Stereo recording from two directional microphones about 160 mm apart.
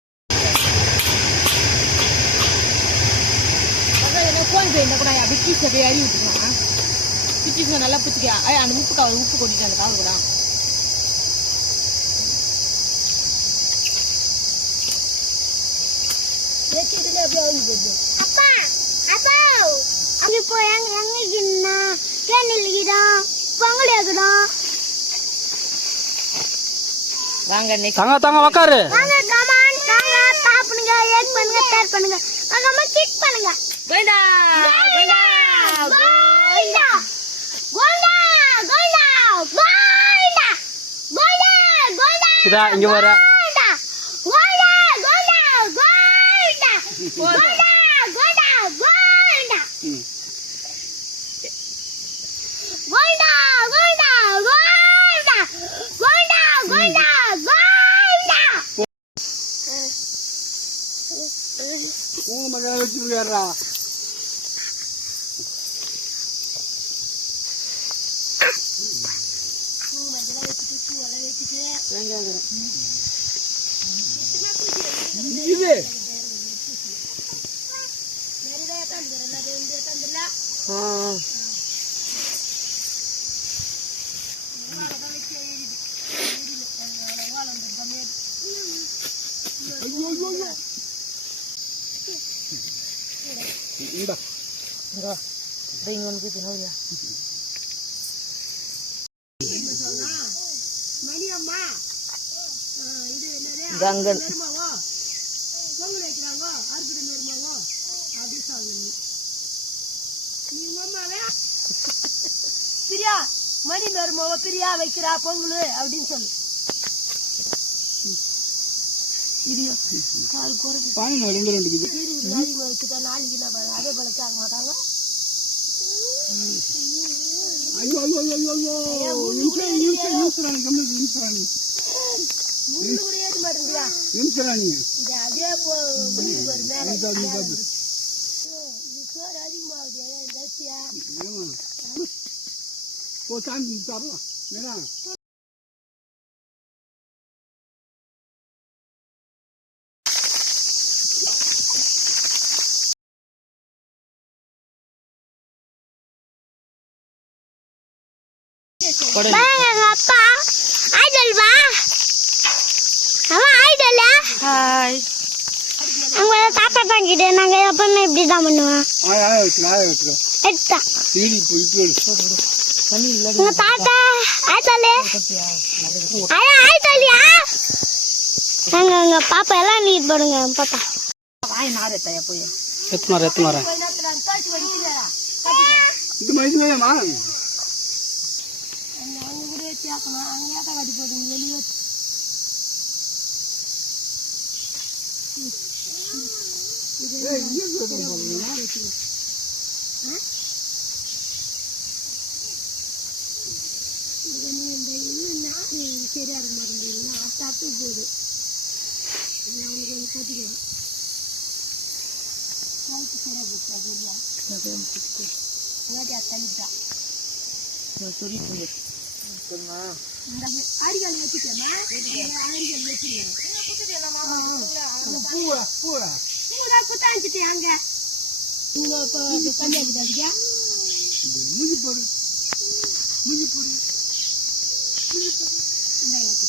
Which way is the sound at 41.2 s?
40° right (ahead or behind).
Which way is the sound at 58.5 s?
25° right (ahead or behind).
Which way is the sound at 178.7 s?
Centre (ahead or behind).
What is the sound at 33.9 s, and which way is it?
Speech, 65° right (ahead or behind).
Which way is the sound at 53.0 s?
35° right (ahead or behind).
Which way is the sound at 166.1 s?
5° right (ahead or behind).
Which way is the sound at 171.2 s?
45° right (ahead or behind).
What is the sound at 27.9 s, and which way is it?
Speech, 20° right (ahead or behind).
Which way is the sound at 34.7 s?
40° right (ahead or behind).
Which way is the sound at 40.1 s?
5° right (ahead or behind).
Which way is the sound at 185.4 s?
40° left (ahead or behind).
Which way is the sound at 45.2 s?
40° right (ahead or behind).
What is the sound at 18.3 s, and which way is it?
A child's voice, 60° right (ahead or behind).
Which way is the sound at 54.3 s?
10° right (ahead or behind).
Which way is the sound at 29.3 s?
Centre (ahead or behind).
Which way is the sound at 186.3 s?
50° left (ahead or behind).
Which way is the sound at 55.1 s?
40° right (ahead or behind).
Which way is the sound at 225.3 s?
55° left (ahead or behind).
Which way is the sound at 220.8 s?
60° left (ahead or behind).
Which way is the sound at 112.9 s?
5° left (ahead or behind).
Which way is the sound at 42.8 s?
5° right (ahead or behind).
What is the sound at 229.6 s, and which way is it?
Speech, 50° left (ahead or behind).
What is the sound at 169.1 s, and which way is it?
Speech, 60° right (ahead or behind).